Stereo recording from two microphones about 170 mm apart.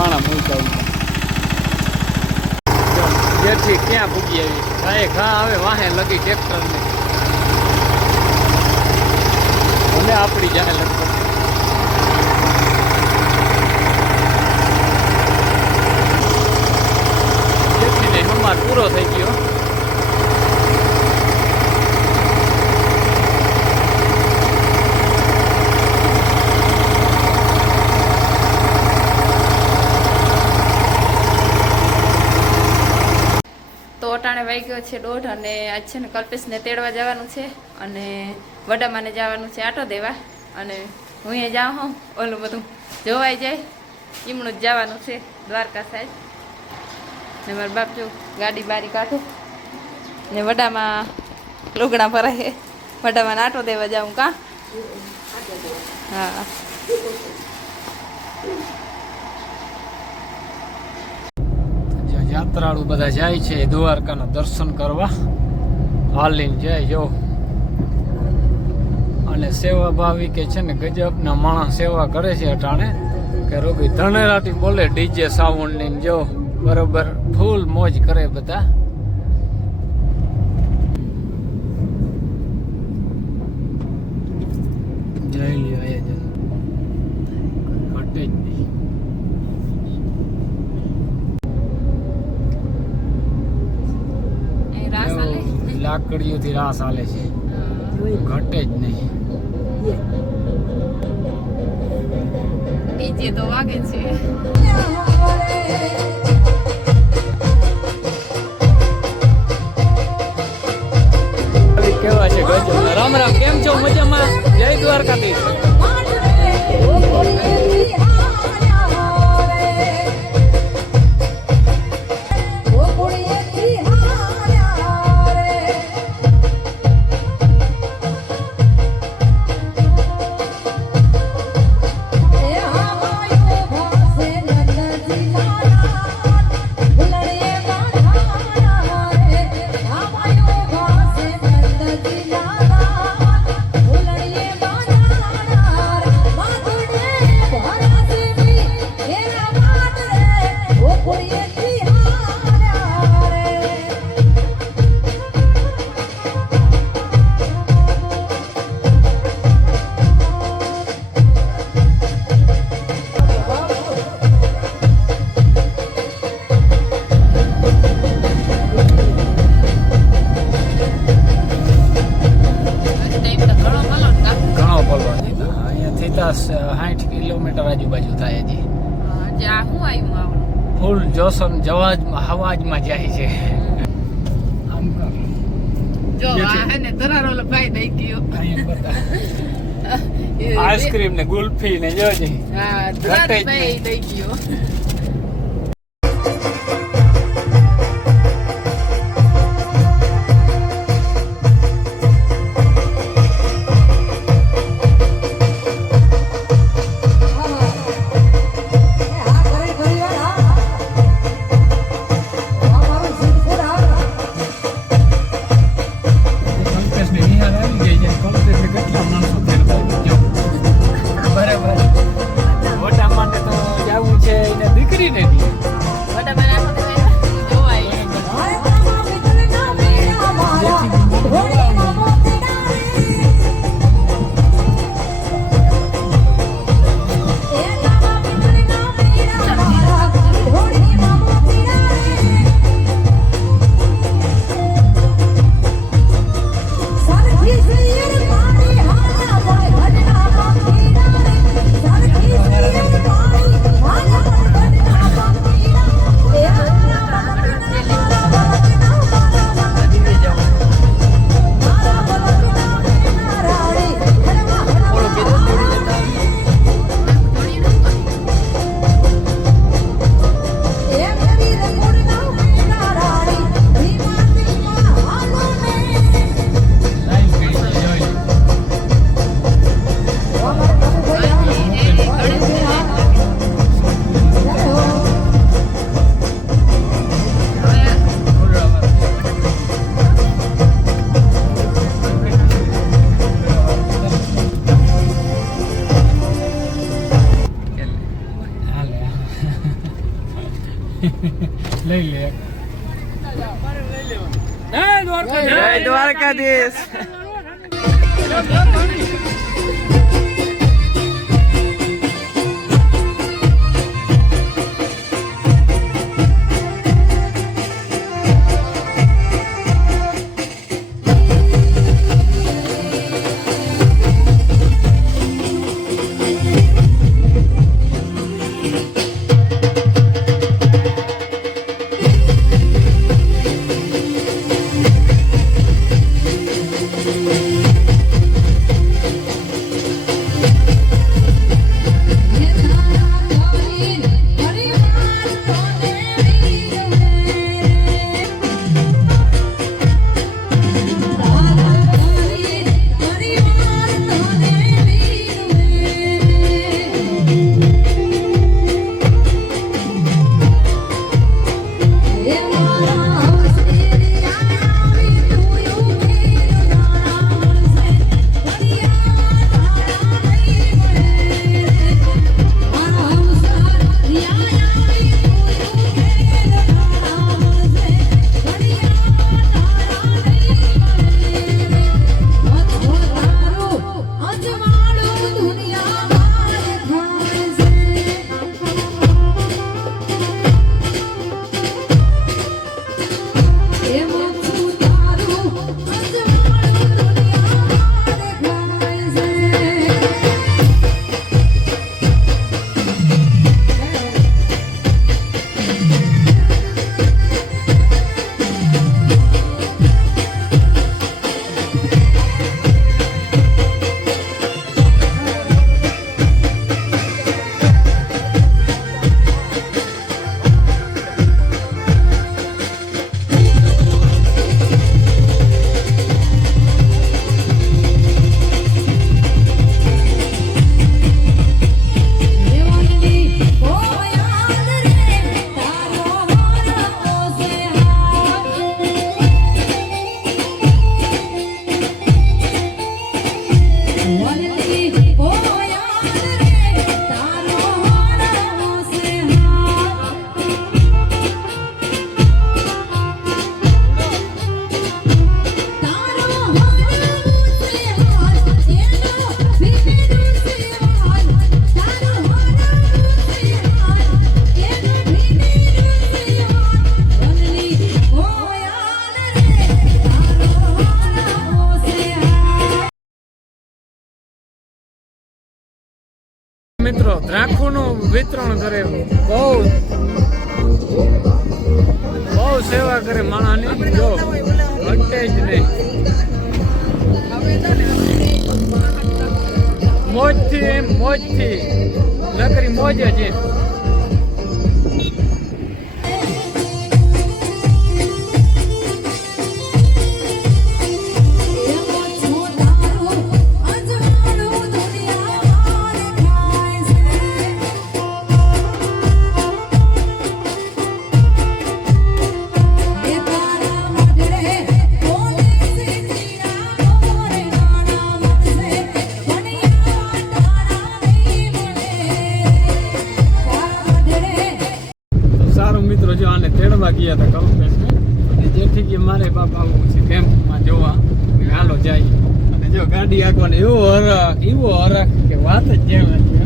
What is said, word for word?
જેથી ક્યાં ભૂગી આવી કાંઈ ઘા આવે વાહે લગી ટ્રેક્ટર ને ભલે આપણી જાય લગભગ જેથી ને હમાર પૂરો થઈ ગયો. અટાણે વાઈ ગયો છે દોઢ અને આજ છે ને કલ્પેશને તેડવા જવાનું છે અને વડામાને જવાનું છે આટો દેવા અને હું અહીંયા જાઉં હોઉં ઓલું બધું જોવાઈ જાય એમનું જ જવાનું છે દ્વારકા સાઈડ ને મારા બાપ જો ગાડી બારી કાઢે ને વડામાં લુગડા ભરાય વડામાને આટો દેવા જાઉં કાં હા યાત્રાળુ બધા જાય છે દ્વારકાના દર્શન કરવા હાલીને જાય જો અને સેવા ભાવી કે છે ને ગજબના માણસ સેવા કરે છે અટાણે કે રોગી ધનેરાટી બોલે ડીજે સાઉન્ડ ની જો બરોબર ફૂલ મોજ કરે બધા. જય લ્યો આયોજન ઘટે જ નહીં. લાકડીઓથી રાસ હાલે છે ઘટે જ નહીં. ડીજે તો વાગે છે. કેવા છે ગજબ. રામ રામ, કેમ છો? મજામાં? જય દ્વારકાધીશ. સાઠ કિલોમીટર આજુબાજુ થાય છે. ફૂલ જોશમ જવાજ હવાજમાં જાય છે. આમ જો આ હે ને ધરારોલો ભાઈ દઈ ગયો આઈસ્ક્રીમ ને ગુલ્ફી ને જોજે. હા ધરારો ભાઈ દઈ ગયો. લઈ લે જય દ્વારકાધીશ. મિત્રો રાખોનું વિતરણ કરે, બહુ બહુ સેવા કરે માણાની, જો ઘટે જ નહીં. મોજથી એમ મોજથી નકરી મોજ છે. મિત્રો જો આને તેડવા ગયા હતા કલ્પેશને, અને જેથી કે મારે બાપા આવું છે કેમ્પમાં જોવા, હાલો જાય. અને જો ગાડી આગળ એવો હરખ એવો હરખ કે વાત જ જેમ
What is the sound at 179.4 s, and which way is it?
Vehicle, 30° left (ahead or behind).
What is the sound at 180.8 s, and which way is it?
Vehicle, 5° left (ahead or behind).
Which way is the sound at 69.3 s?
5° left (ahead or behind).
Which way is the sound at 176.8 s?
5° left (ahead or behind).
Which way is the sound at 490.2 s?
5° right (ahead or behind).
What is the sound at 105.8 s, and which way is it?
Music, 30° right (ahead or behind).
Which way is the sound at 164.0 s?
10° right (ahead or behind).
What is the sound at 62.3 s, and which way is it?
Speech, centre (ahead or behind).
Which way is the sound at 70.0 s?
5° left (ahead or behind).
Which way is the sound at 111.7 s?
25° left (ahead or behind).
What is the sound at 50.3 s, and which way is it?
Speech, 5° left (ahead or behind).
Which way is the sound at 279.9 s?
10° left (ahead or behind).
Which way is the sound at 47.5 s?
5° left (ahead or behind).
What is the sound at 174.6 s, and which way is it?
Music, 10° left (ahead or behind).